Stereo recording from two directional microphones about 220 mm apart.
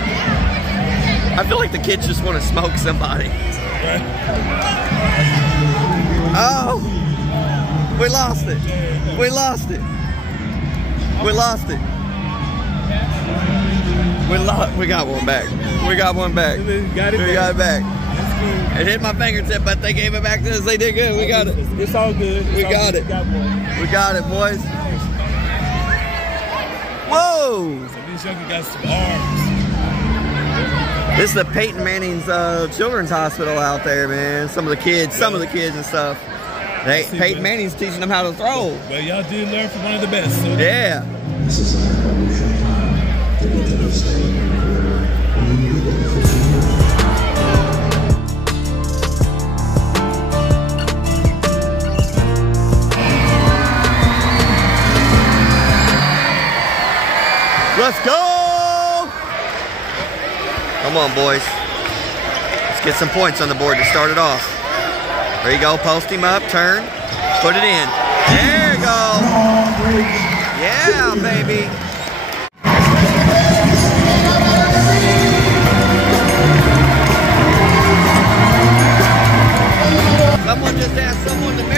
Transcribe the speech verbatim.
I feel like the kids just want to smoke somebody. Oh, we lost it. We lost it. We lost it. We lost. We got one back. We got one back. Got it we back. got it back. It hit my fingertip, but they gave it back to us. They did good. We got it. It's all good. It's we all got good. it. Got we got it, boys. Whoa! So these youngsters got some arms. This is the Peyton Manning's uh, Children's Hospital out there, man. Some of the kids, some of the kids and stuff. They, See, Peyton Manning's teaching them how to throw. Well, y'all did learn from one of the best. So yeah. This is our revolution time to get to the state. Let's go! Come on, boys. Let's get some points on the board to start it off. There you go. Post him up. Turn. Put it in. There you go. Yeah, baby. Someone just asked someone to marry.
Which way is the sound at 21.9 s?
30° left (ahead or behind).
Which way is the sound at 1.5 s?
20° left (ahead or behind).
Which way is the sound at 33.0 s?
Centre (ahead or behind).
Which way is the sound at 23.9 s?
20° left (ahead or behind).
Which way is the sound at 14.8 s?
20° left (ahead or behind).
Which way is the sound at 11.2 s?
15° left (ahead or behind).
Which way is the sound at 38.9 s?
55° left (ahead or behind).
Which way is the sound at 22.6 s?
50° left (ahead or behind).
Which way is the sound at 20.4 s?
25° left (ahead or behind).